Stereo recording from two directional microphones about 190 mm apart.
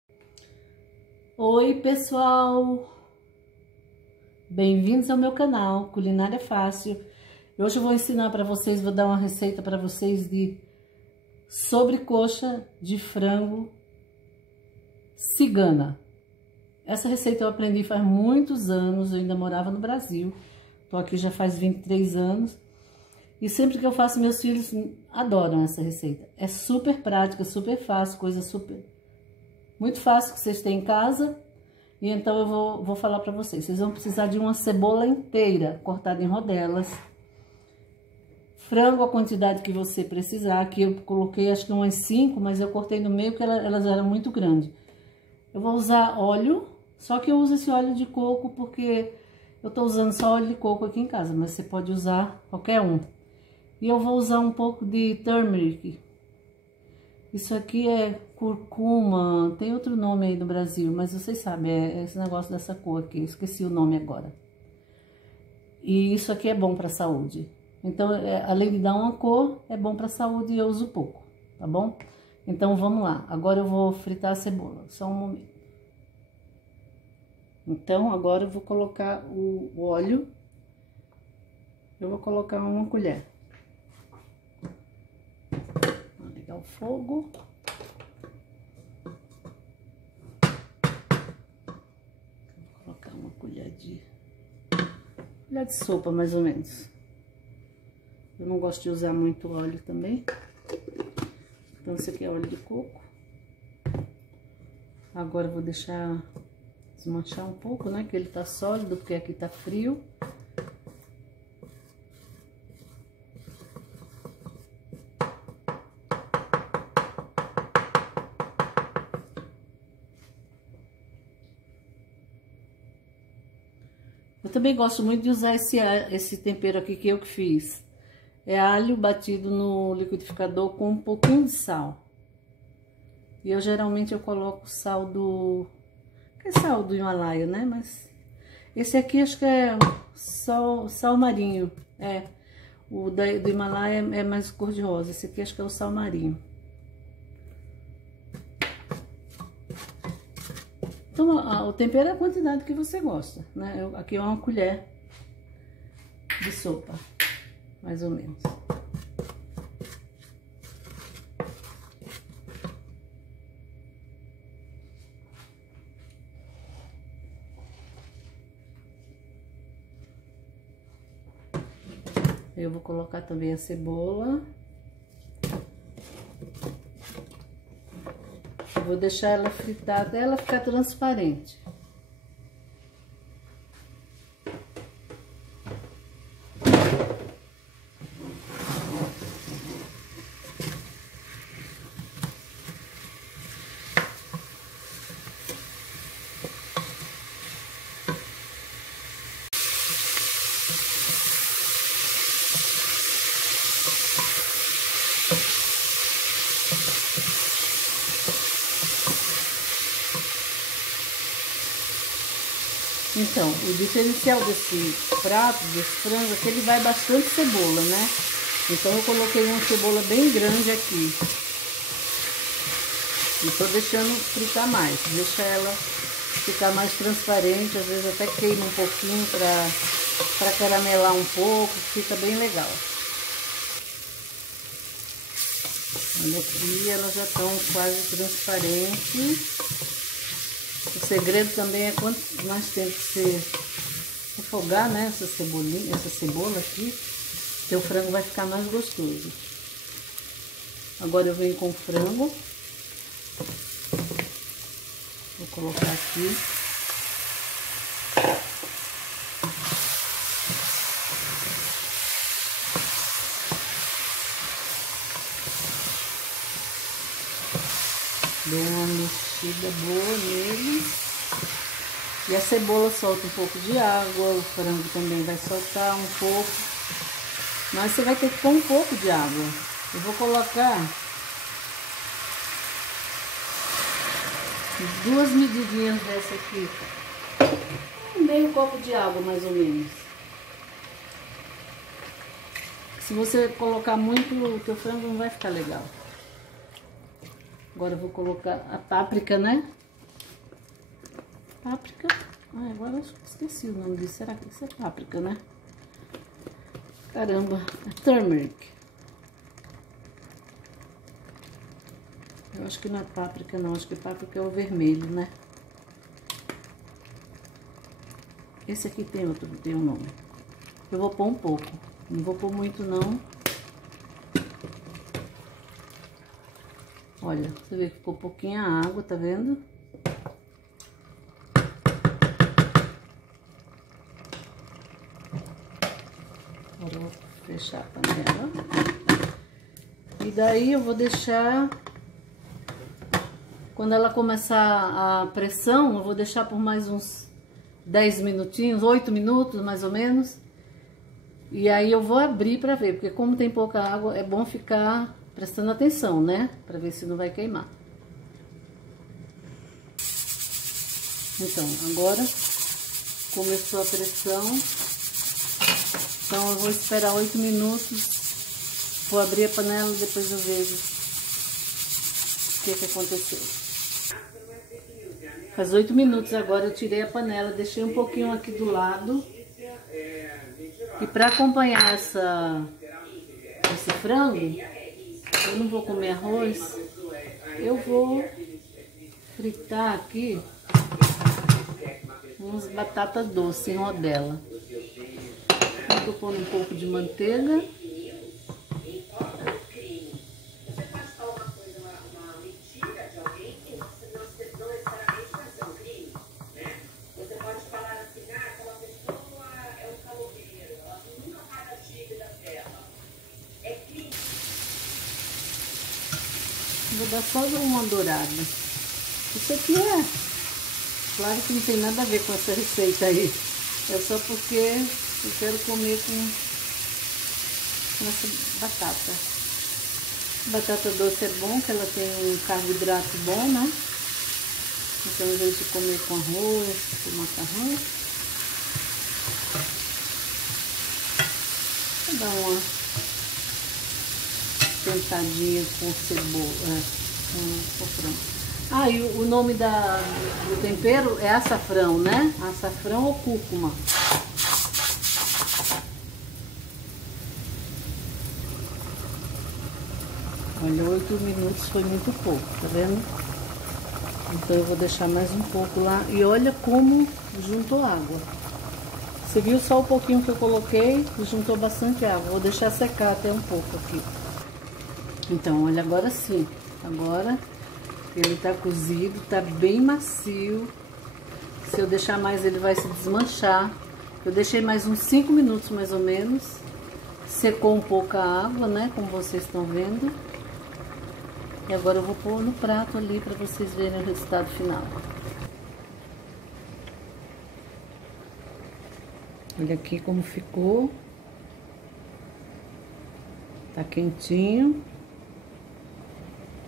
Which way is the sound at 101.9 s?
45° left (ahead or behind).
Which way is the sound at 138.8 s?
25° left (ahead or behind).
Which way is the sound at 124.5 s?
35° left (ahead or behind).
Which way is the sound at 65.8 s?
30° left (ahead or behind).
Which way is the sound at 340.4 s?
25° left (ahead or behind).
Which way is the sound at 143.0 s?
25° left (ahead or behind).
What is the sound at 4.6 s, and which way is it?
A woman's voice, 25° left (ahead or behind).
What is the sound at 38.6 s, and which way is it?
A woman's voice, 30° left (ahead or behind).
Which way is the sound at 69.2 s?
30° left (ahead or behind).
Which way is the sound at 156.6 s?
15° left (ahead or behind).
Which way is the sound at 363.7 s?
5° right (ahead or behind).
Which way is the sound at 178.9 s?
25° left (ahead or behind).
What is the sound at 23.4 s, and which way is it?
A woman's voice, 35° left (ahead or behind).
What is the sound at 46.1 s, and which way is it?
A woman's voice, 30° left (ahead or behind).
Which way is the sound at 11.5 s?
30° left (ahead or behind).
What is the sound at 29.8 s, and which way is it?
A woman's voice, 30° left (ahead or behind).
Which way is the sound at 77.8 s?
35° left (ahead or behind).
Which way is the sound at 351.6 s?
25° left (ahead or behind).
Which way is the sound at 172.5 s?
25° left (ahead or behind).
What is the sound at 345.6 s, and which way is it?
A woman's voice, 30° left (ahead or behind).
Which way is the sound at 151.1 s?
30° left (ahead or behind).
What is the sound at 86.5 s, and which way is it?
Speech, 10° left (ahead or behind).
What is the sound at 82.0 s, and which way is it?
Speech, 40° left (ahead or behind).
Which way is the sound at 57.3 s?
30° left (ahead or behind).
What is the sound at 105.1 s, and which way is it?
Speech, 20° left (ahead or behind).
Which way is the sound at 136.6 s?
25° left (ahead or behind).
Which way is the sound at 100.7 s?
20° left (ahead or behind).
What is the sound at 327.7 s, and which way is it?
Speech, 25° left (ahead or behind).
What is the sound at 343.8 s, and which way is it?
Speech, 25° left (ahead or behind).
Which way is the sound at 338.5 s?
10° right (ahead or behind).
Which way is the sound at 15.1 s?
25° left (ahead or behind).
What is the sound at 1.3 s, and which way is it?
A woman's voice, 30° left (ahead or behind).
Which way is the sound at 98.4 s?
50° left (ahead or behind).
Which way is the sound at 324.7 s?
15° right (ahead or behind).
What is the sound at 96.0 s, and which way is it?
Speech, 30° left (ahead or behind).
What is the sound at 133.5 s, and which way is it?
Speech, 25° left (ahead or behind).